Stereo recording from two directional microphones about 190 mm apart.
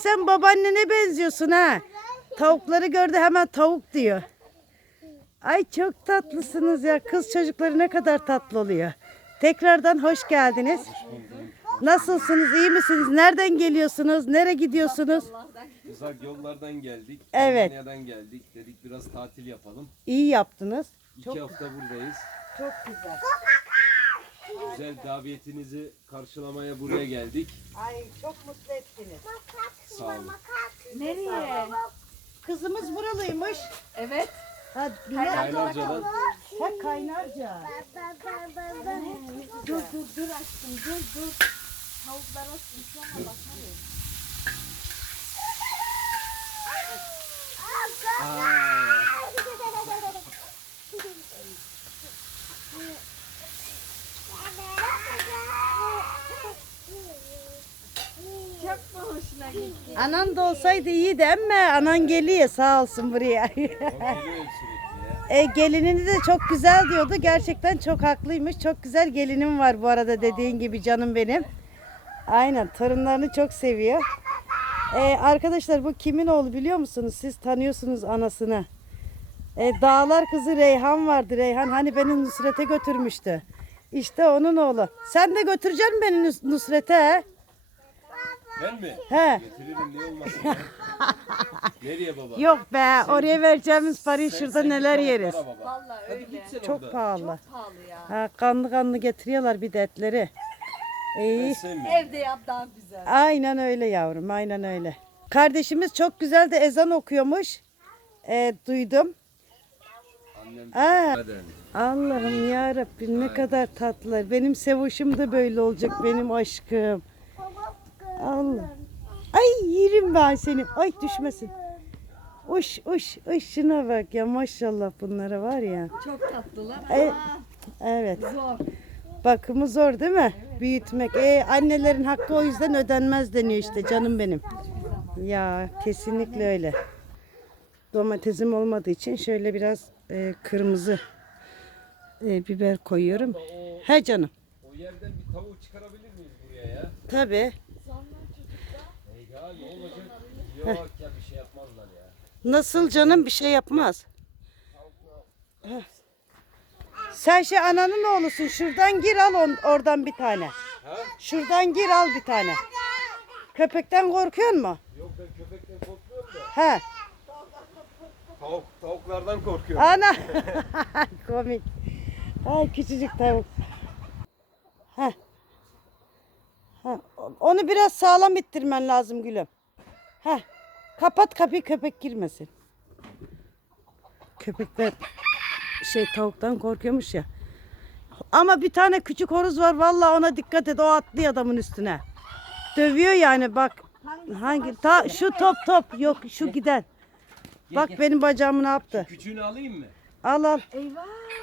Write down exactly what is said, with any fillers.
Sen babaannene benziyorsun ha. Tavukları gördü hemen tavuk diyor. Ay çok tatlısınız ya. Kız çocukları ne kadar tatlı oluyor. Tekrardan hoş geldiniz. Nasılsınız? İyi misiniz? Nereden geliyorsunuz? Nereye gidiyorsunuz? Uzak yollardan geldik. Evet. Almanya'dan geldik. Dedik biraz tatil yapalım. İyi yaptınız. İki çok hafta güzel. Buradayız. Çok güzel. Güzel davetinizi karşılamaya buraya geldik. Ay çok mutlu ettiniz. Sağ olun. Nereye? Kızımız buralıymış. Evet. Ha, Kaynarca'dan. Ha, Kaynarca. Dur dur dur aşkım dur dur. Tavuklara sıçrama bakalım. Çok mu hoşuna gitti? Anan da olsaydı iyiydi ama anan geliyor sağ olsun buraya. e, gelinini de çok güzel diyordu. Gerçekten çok haklıymış. Çok güzel gelinim var bu arada dediğin gibi canım benim. Aynen torunlarını çok seviyor. Ee, arkadaşlar bu kimin oğlu biliyor musunuz? Siz tanıyorsunuz anasını. Ee, Dağlar kızı Reyhan vardı. Reyhan hani beni Nusret'e götürmüştü. İşte onun oğlu. Sen de götüreceksin beni Nusret'e. Ben mi? He. Getiririm niye olmasın? Nereye baba? Yok be sen, oraya vereceğimiz parayı sen, şurada sen neler yeriz. Vallahi öyle. Çok orada. pahalı. Çok pahalı ya. Ha, kanlı kanlı getiriyorlar bir de etleri. İyi. Evde yap daha güzel. Aynen öyle yavrum, aynen öyle. Kardeşimiz çok güzel de ezan okuyormuş. E, duydum. Aa, Allah'ım ya Rabbim ne kadar tatlılar. Benim Sevoş'um da böyle olacak, benim aşkım. Allah. Ay yerim ben seni. Ay düşmesin. Uş uş uş şuna bak ya maşallah bunlara var ya. Çok tatlılar ama. E, evet. Zor. Bakımı zor değil mi? Evet. Büyütmek. E, annelerin hakkı o yüzden ödenmez deniyor işte canım benim. Ya kesinlikle öyle. Domatesim olmadığı için şöyle biraz e, kırmızı e, biber koyuyorum. He canım. O yerden bir tavuğu çıkarabilir miyiz buraya ya? Tabii. Ya ne olacak? Yok ya bir şey yapmazlar ya. Nasıl canım bir şey yapmaz. Heh. Sen şey ananın oğlusun. Şuradan gir al on, oradan bir tane. Ha? Şuradan gir al bir tane. Köpekten korkuyor mu? Yok ben köpekten korkmuyorum da. He. Tavuk, tavuklardan korkuyorum. Ana. Komik. Ay küçücük tavuk. Heh. Heh. Onu biraz sağlam ittirmen lazım gülüm. Heh. Kapat kapıyı köpek girmesin. Köpekler şey tavuktan korkuyormuş ya. Ama bir tane küçük horoz var vallahi ona dikkat et o atlıyor adamın üstüne. Dövüyor yani bak. Hangi ta şu top top yok şu giden. Bak benim bacağımı ne yaptı? Küçüğünü alayım mı? Al al. Eyvah.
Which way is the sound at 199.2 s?
50° right (ahead or behind).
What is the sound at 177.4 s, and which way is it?
Speech, 5° right (ahead or behind).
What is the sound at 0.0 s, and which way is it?
Speech, centre (ahead or behind).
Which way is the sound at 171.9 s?
40° left (ahead or behind).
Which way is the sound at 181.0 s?
5° right (ahead or behind).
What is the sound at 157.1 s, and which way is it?
Speech, centre (ahead or behind).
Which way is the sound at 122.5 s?
10° right (ahead or behind).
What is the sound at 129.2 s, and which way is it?
Speech, 10° right (ahead or behind).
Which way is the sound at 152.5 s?
55° right (ahead or behind).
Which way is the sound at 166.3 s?
15° left (ahead or behind).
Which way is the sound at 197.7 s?
5° right (ahead or behind).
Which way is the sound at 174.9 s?
Centre (ahead or behind).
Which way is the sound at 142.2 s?
60° right (ahead or behind).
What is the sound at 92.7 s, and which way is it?
Speech, 10° right (ahead or behind).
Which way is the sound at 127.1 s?
40° right (ahead or behind).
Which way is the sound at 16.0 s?
25° right (ahead or behind).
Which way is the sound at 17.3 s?
5° right (ahead or behind).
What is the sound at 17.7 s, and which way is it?
A man's voice, 30° right (ahead or behind).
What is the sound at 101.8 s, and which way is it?
Speech, 5° left (ahead or behind).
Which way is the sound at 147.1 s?
60° right (ahead or behind).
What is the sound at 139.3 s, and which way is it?
Speech, 35° right (ahead or behind).